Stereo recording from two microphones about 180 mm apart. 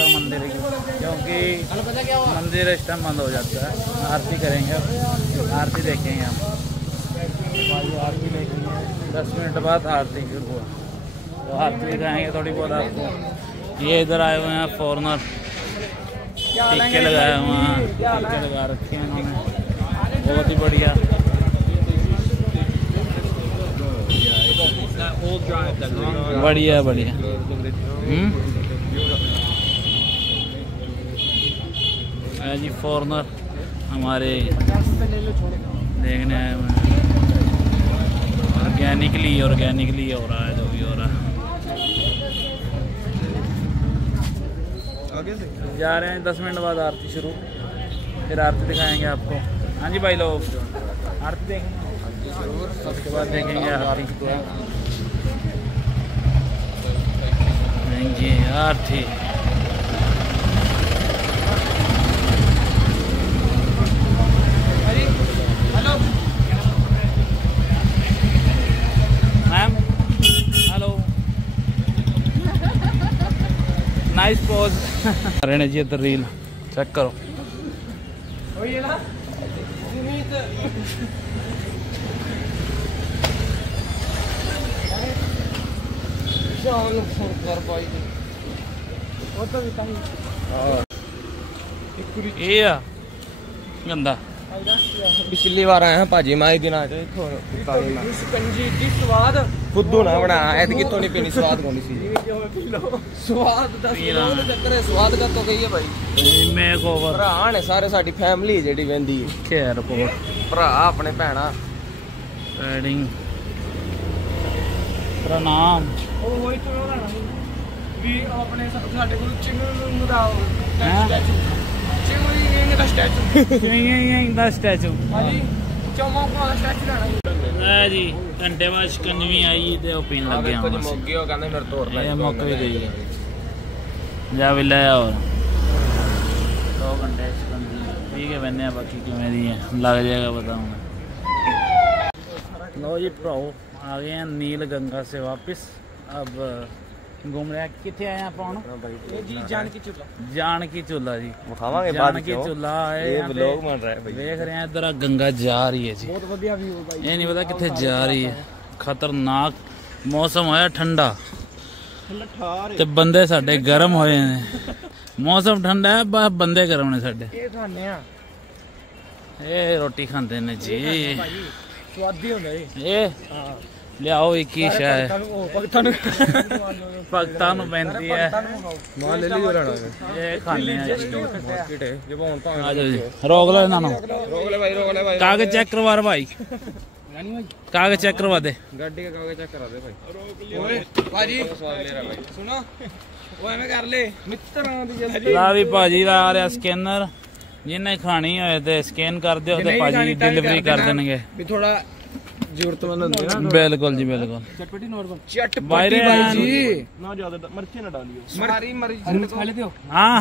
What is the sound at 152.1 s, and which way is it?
Speech, 10° right (ahead or behind).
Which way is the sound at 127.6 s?
40° left (ahead or behind).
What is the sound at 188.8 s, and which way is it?
Speech, 90° right.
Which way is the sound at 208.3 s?
70° right (ahead or behind).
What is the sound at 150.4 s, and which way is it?
Speech, 10° right (ahead or behind).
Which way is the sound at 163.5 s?
25° right (ahead or behind).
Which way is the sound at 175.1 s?
40° left (ahead or behind).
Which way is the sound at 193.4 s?
90° right.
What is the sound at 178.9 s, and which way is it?
Speech, 65° left (ahead or behind).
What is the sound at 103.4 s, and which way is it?
A man's voice, 55° left (ahead or behind).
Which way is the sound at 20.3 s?
25° left (ahead or behind).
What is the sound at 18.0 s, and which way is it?
Speech, 20° left (ahead or behind).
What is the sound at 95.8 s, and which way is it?
Speech, 70° right (ahead or behind).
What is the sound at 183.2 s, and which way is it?
A man's voice, 30° right (ahead or behind).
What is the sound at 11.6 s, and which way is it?
Speech, 10° right (ahead or behind).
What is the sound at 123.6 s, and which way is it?
Speech, 20° right (ahead or behind).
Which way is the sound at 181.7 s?
75° left (ahead or behind).